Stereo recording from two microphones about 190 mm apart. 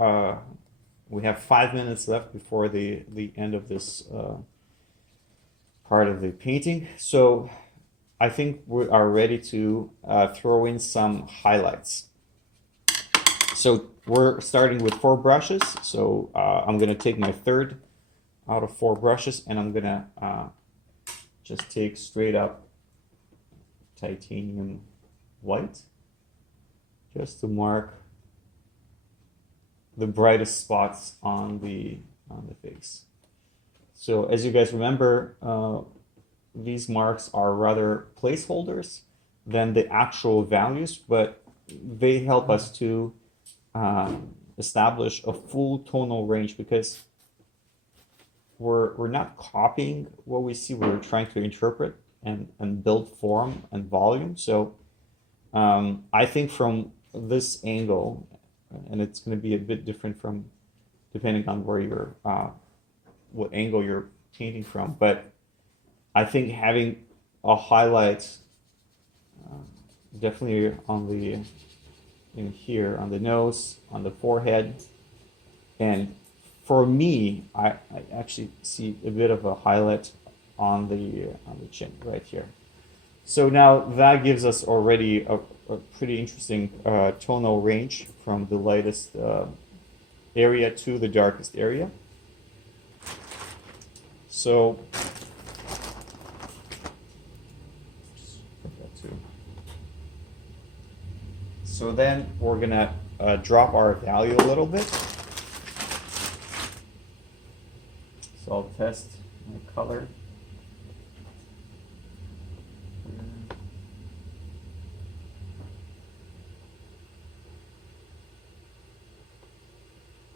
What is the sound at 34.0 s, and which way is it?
Speech, 35° left (ahead or behind).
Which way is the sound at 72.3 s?
35° left (ahead or behind).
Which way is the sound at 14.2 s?
40° left (ahead or behind).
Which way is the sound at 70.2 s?
35° left (ahead or behind).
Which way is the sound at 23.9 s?
40° left (ahead or behind).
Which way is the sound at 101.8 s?
45° left (ahead or behind).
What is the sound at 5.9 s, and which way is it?
Speech, 40° left (ahead or behind).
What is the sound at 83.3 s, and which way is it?
Speech, 50° left (ahead or behind).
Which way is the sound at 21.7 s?
35° left (ahead or behind).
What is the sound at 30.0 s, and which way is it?
Speech, 40° left (ahead or behind).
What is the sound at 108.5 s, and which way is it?
Speech, 35° left (ahead or behind).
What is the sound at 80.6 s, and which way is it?
Speech, 35° left (ahead or behind).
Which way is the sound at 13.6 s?
35° left (ahead or behind).